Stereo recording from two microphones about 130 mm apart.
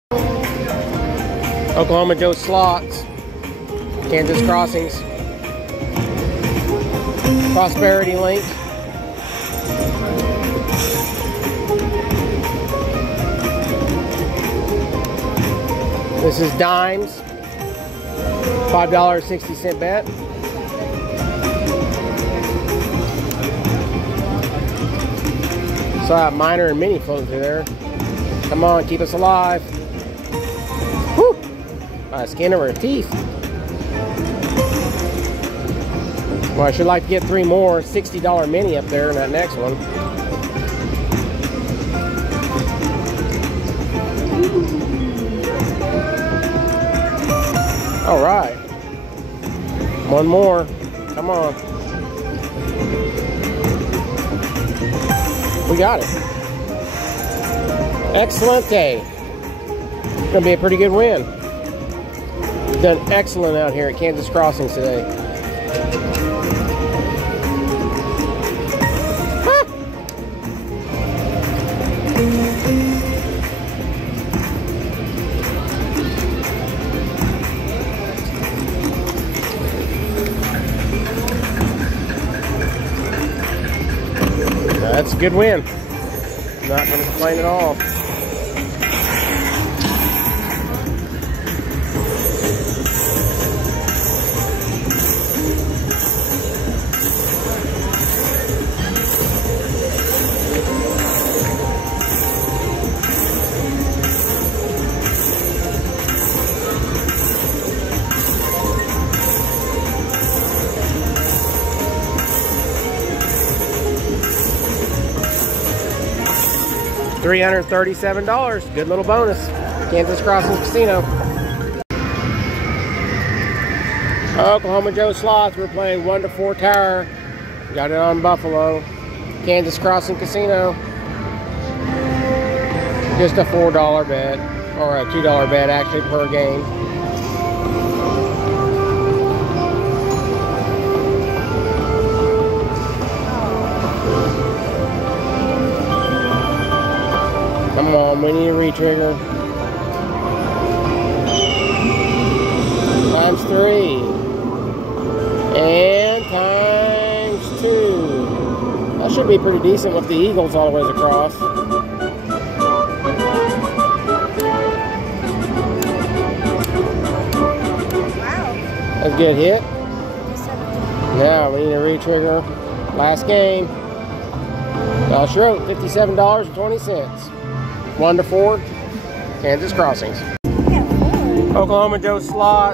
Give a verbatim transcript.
Oklahoma Joe Slots, Kansas Crossings, Prosperity Link, this is Dimes, five dollars and sixty cent bet. So I have minor and mini floating through there. Come on, keep us alive. Whew! By the skin of her teeth. Well, I should like to get three more sixty dollar mini up there in that next one. All right. One more. Come on. We got it. Excellent day. It's going to be a pretty good win. We've done excellent out here at Kansas Crossings today. Ah! That's a good win. Not going to complain at all. three hundred thirty-seven dollars. Good little bonus. Kansas Crossings Casino. Oklahoma Joe Slots. We're playing one to four tower. Got it on Buffalo. Kansas Crossings Casino. Just a four dollar bet. Or a two dollar bet actually per game. Come on, we need a retrigger. Times three. And times two. That should be pretty decent with the Eagles all the ways across. Wow. That's a good hit. Now we need a retrigger. Last game. Well, sure, fifty-seven dollars and twenty cents. One to four, Kansas Crossings. Oklahoma Joe Slot.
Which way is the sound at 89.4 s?
25° right (ahead or behind).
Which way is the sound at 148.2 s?
55° left (ahead or behind).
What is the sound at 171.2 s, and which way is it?
Speech, 45° left (ahead or behind).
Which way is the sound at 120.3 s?
15° left (ahead or behind).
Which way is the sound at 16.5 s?
30° left (ahead or behind).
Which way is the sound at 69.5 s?
40° left (ahead or behind).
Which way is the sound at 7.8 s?
35° left (ahead or behind).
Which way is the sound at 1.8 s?
25° left (ahead or behind).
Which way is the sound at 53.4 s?
25° right (ahead or behind).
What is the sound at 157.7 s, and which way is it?
Music, 55° left (ahead or behind).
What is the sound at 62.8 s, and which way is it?
Speech, 45° left (ahead or behind).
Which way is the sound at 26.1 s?
30° left (ahead or behind).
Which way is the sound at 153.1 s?
55° left (ahead or behind).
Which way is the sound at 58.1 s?
50° left (ahead or behind).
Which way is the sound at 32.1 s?
30° left (ahead or behind).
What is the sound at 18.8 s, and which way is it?
Speech, 35° left (ahead or behind).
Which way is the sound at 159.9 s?
60° left (ahead or behind).